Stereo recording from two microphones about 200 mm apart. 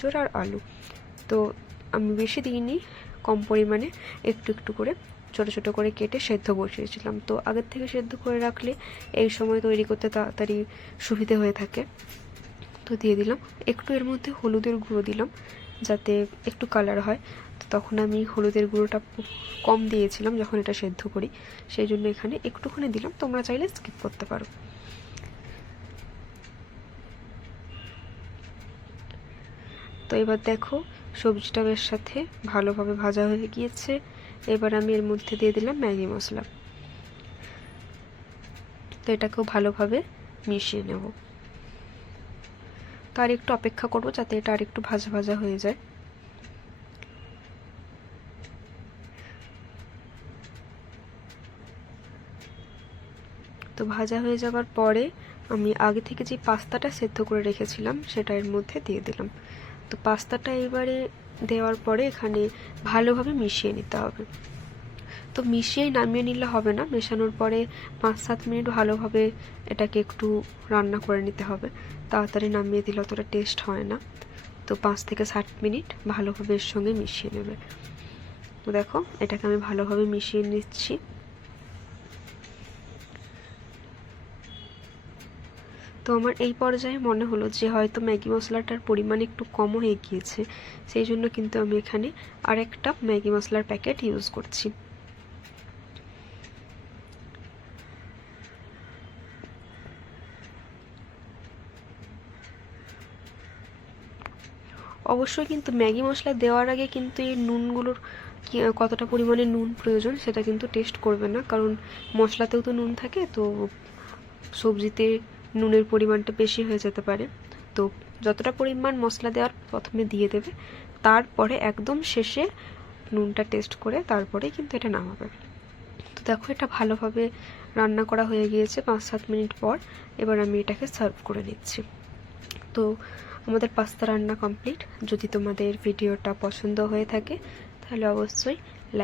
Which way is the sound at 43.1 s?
5° left (ahead or behind).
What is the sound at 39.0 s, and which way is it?
Speech, 5° left (ahead or behind).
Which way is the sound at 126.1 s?
Centre (ahead or behind).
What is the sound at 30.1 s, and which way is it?
Speech, centre (ahead or behind).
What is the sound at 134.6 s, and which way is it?
A woman's voice, centre (ahead or behind).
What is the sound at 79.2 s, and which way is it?
Speech, 5° left (ahead or behind).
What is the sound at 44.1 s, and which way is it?
Speech, 5° left (ahead or behind).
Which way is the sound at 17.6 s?
Centre (ahead or behind).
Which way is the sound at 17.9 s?
Centre (ahead or behind).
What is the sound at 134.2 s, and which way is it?
A woman's voice, 20° left (ahead or behind).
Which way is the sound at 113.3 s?
15° left (ahead or behind).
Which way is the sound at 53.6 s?
Centre (ahead or behind).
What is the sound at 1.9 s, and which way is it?
Speech, centre (ahead or behind).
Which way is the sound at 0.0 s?
Centre (ahead or behind).